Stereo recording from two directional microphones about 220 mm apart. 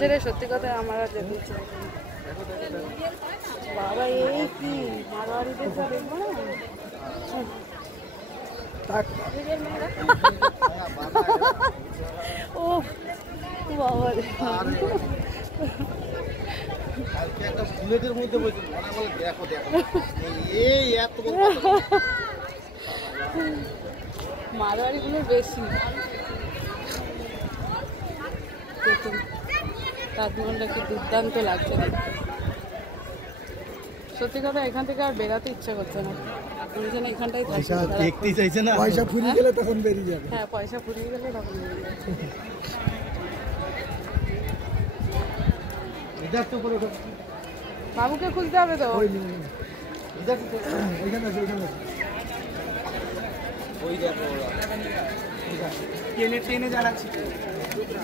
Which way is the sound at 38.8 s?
15° right (ahead or behind).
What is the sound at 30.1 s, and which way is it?
Speech, 20° right (ahead or behind).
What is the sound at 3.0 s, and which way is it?
Speech, 40° right (ahead or behind).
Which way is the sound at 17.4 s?
15° left (ahead or behind).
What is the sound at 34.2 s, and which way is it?
Speech, 20° right (ahead or behind).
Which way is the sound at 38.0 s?
30° right (ahead or behind).